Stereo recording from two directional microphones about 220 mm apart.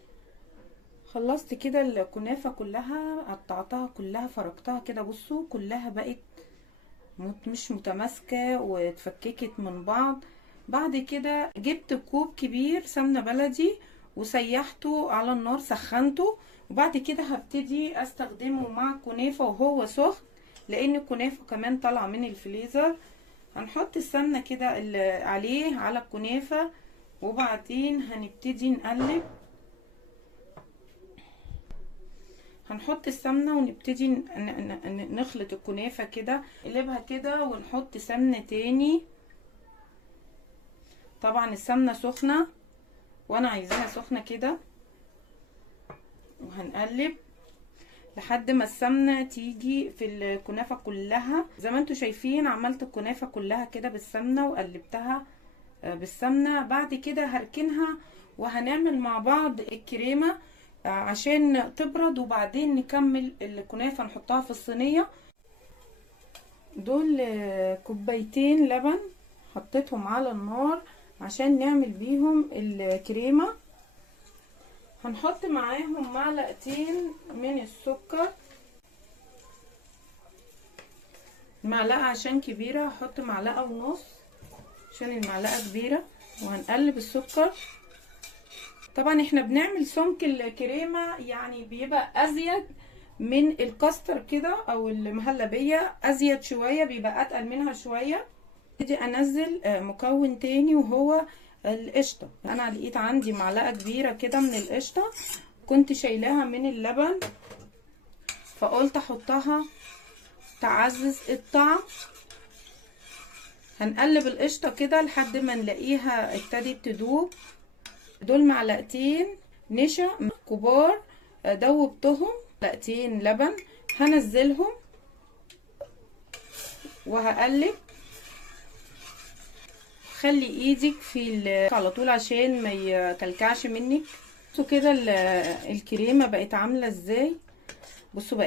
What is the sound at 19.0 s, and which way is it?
Speech, 50° left (ahead or behind).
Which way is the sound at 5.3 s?
50° left (ahead or behind).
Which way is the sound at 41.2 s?
50° left (ahead or behind).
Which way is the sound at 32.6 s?
50° left (ahead or behind).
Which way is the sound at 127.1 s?
45° left (ahead or behind).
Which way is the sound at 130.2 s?
45° left (ahead or behind).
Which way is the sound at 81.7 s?
50° left (ahead or behind).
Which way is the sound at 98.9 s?
45° left (ahead or behind).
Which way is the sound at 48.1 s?
45° left (ahead or behind).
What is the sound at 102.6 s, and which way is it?
Speech, 45° left (ahead or behind).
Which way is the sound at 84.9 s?
45° left (ahead or behind).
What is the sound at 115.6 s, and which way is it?
A woman's voice, 45° left (ahead or behind).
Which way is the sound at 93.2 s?
35° left (ahead or behind).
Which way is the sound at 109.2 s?
45° left (ahead or behind).